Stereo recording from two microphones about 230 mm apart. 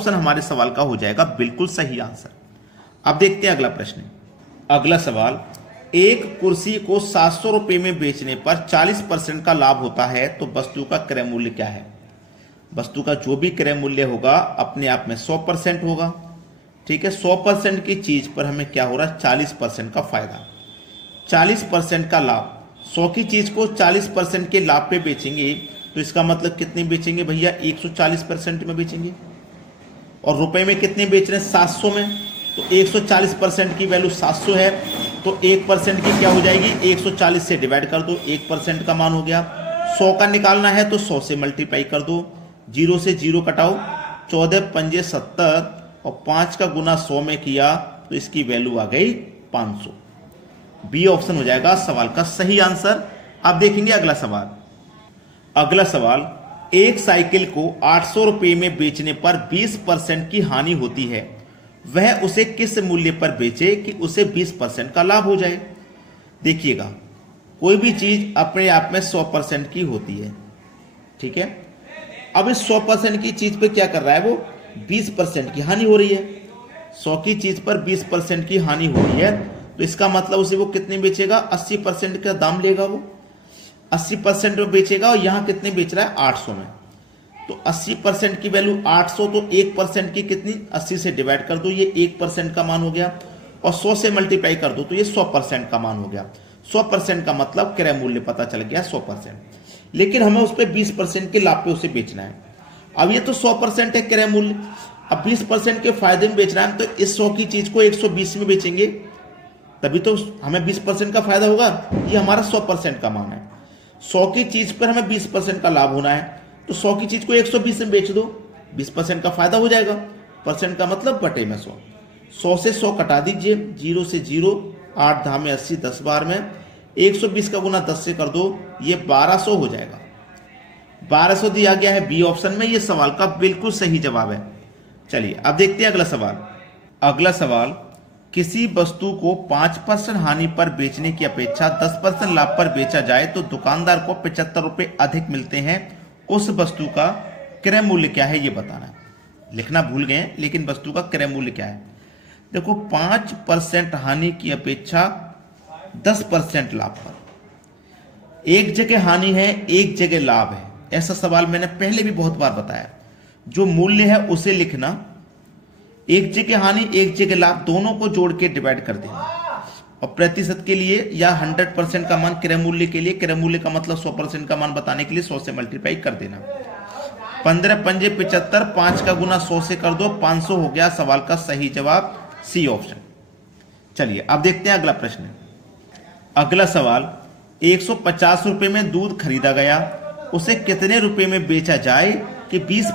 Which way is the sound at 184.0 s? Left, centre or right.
Centre.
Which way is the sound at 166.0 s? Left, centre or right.
Left.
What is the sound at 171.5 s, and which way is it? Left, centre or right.
Speech, left.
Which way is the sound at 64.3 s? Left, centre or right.
Centre.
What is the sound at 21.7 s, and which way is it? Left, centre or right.
Speech, centre.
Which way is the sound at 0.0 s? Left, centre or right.
Centre.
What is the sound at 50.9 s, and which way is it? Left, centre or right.
Speech, left.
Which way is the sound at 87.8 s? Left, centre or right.
Centre.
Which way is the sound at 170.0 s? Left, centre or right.
Left.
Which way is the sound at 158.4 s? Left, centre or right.
Left.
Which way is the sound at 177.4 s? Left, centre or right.
Left.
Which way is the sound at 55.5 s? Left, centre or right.
Centre.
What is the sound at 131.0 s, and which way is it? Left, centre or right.
Speech, left.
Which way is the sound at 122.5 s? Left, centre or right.
Left.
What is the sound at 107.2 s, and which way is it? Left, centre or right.
Speech, centre.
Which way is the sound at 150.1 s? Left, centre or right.
Centre.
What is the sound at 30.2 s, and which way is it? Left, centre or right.
Speech, left.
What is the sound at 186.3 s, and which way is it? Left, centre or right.
Speech, left.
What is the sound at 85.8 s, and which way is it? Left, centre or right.
A man's voice, left.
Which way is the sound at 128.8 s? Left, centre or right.
Centre.